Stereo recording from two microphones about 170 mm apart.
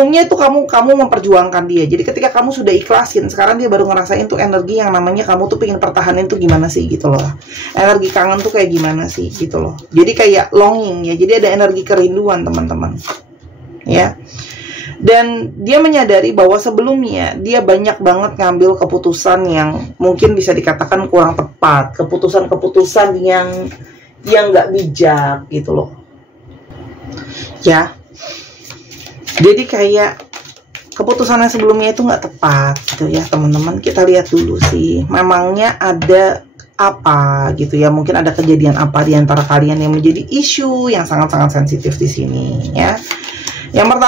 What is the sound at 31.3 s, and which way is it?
Speech, 20° right (ahead or behind).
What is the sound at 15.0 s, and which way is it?
Speech, 25° right (ahead or behind).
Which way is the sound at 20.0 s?
5° right (ahead or behind).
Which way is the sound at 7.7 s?
25° right (ahead or behind).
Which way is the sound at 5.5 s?
40° right (ahead or behind).